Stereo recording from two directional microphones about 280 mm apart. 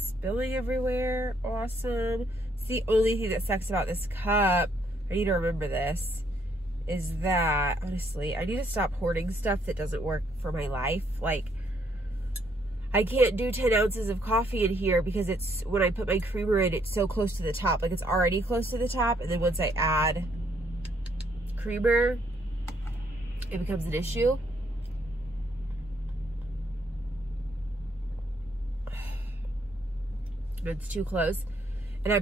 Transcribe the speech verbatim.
spilling everywhere. Awesome. It's the only thing that sucks about this cup. I need to remember this. Is that, honestly, I need to stop hoarding stuff that doesn't work for my life. Like, I can't do ten ounces of coffee in here because it's, when I put my creamer in, it's so close to the top. Like, it's already close to the top. And then once I add creamer, it becomes an issue. It's too close.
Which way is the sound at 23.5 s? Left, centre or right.
Centre.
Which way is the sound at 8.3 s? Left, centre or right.
Centre.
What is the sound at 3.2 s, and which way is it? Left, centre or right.
Speech, centre.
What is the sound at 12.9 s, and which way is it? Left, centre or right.
Speech, centre.